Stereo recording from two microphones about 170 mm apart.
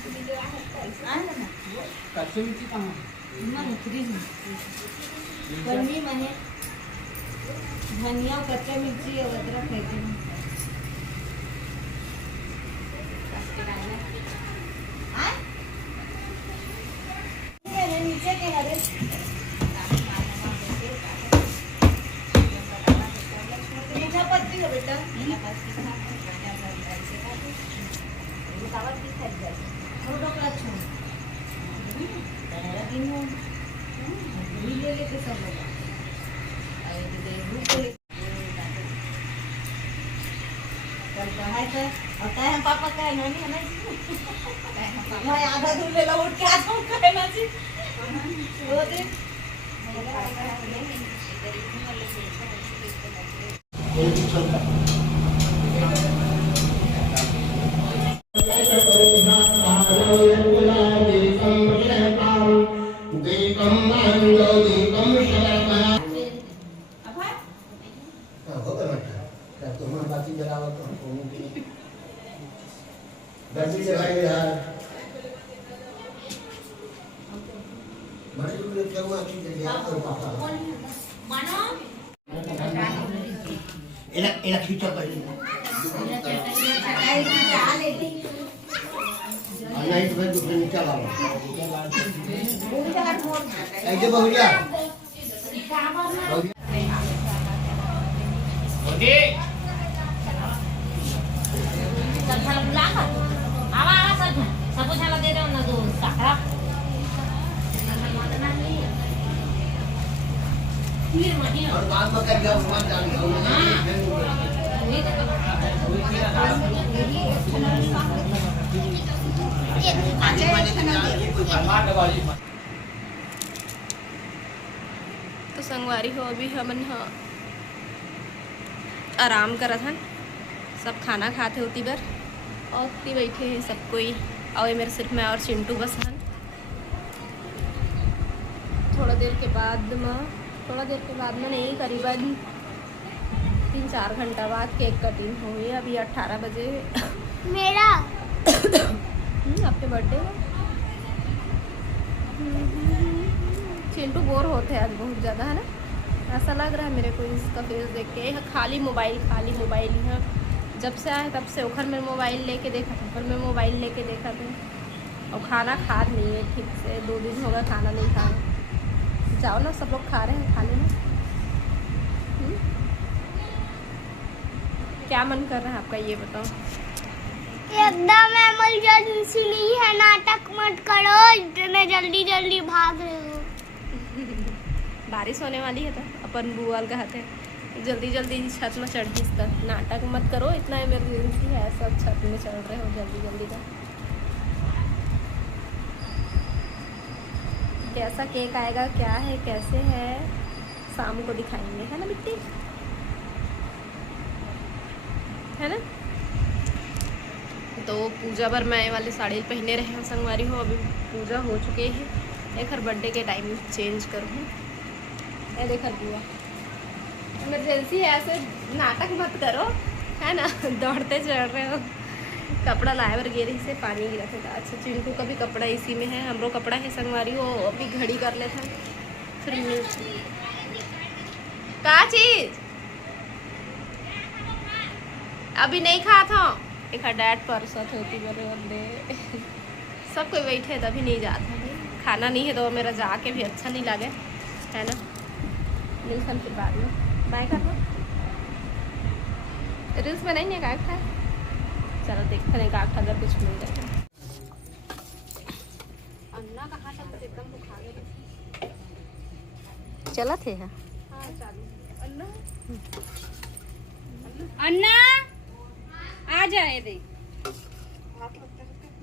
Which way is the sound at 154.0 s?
10° right (ahead or behind).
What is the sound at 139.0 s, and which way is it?
A woman's voice, 20° right (ahead or behind).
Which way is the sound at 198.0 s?
15° right (ahead or behind).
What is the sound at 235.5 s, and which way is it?
A woman's voice, centre (ahead or behind).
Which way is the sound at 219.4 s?
15° left (ahead or behind).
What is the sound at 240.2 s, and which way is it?
A woman's voice, centre (ahead or behind).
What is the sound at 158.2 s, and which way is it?
A woman's voice, 10° right (ahead or behind).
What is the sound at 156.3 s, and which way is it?
A woman's voice, 10° right (ahead or behind).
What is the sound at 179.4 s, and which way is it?
Child singing, 10° right (ahead or behind).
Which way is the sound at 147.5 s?
5° left (ahead or behind).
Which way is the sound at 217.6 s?
30° left (ahead or behind).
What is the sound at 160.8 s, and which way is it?
A woman's voice, 5° right (ahead or behind).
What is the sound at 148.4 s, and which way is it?
Cough, 10° right (ahead or behind).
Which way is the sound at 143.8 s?
15° right (ahead or behind).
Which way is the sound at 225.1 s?
15° left (ahead or behind).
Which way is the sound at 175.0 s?
10° right (ahead or behind).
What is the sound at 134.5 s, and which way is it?
A woman's voice, 10° right (ahead or behind).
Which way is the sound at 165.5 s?
10° right (ahead or behind).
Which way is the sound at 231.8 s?
Centre (ahead or behind).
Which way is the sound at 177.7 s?
5° right (ahead or behind).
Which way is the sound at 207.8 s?
Centre (ahead or behind).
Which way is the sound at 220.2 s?
Centre (ahead or behind).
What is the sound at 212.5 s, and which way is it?
Speech, 10° left (ahead or behind).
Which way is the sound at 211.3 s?
Centre (ahead or behind).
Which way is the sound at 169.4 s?
15° right (ahead or behind).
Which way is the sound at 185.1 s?
15° left (ahead or behind).